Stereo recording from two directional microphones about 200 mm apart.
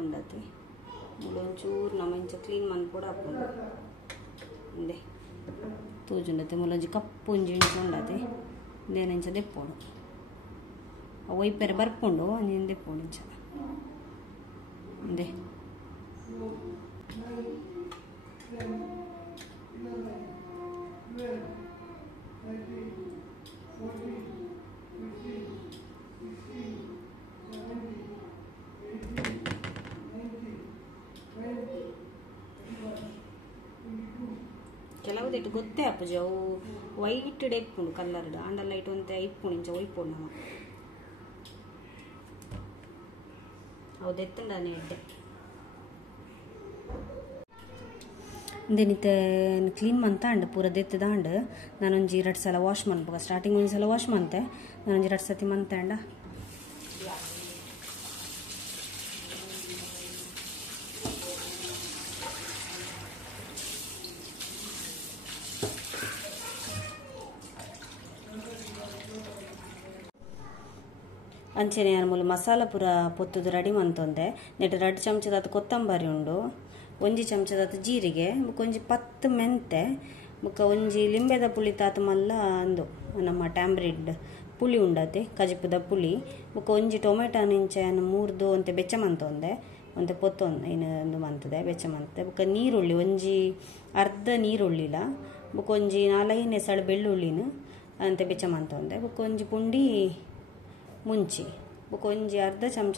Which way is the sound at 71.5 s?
30° left (ahead or behind).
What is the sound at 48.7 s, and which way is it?
Speech, 40° left (ahead or behind).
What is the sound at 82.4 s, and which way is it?
A woman's voice, 35° left (ahead or behind).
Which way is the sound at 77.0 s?
40° left (ahead or behind).